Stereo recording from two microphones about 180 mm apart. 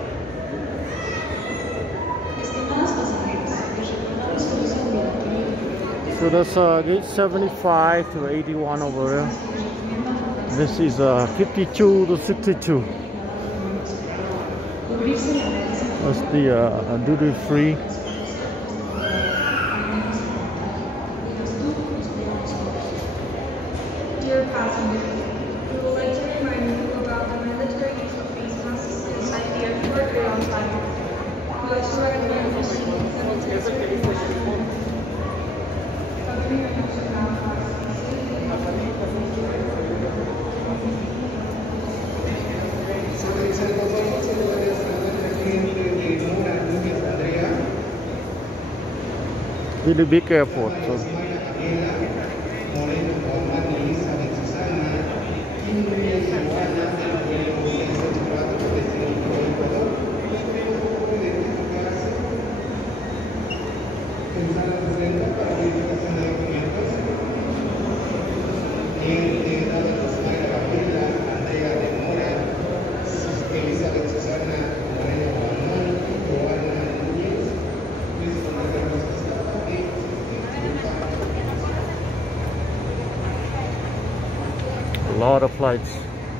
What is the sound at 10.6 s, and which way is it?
Speech, centre (ahead or behind).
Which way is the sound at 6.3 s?
30° right (ahead or behind).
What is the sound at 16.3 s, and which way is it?
A man's voice, 10° right (ahead or behind).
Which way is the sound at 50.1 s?
Centre (ahead or behind).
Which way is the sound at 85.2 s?
Centre (ahead or behind).